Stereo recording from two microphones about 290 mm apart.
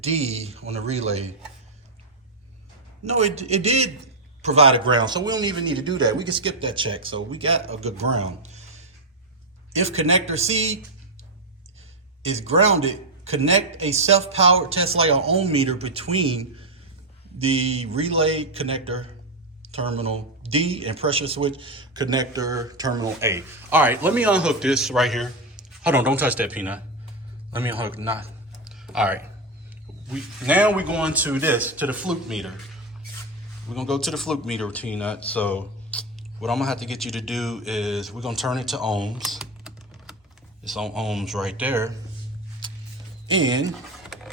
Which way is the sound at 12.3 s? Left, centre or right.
Right.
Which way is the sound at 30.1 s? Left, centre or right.
Centre.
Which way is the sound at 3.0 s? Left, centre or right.
Right.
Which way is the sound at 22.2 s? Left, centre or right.
Centre.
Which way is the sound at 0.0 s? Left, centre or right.
Right.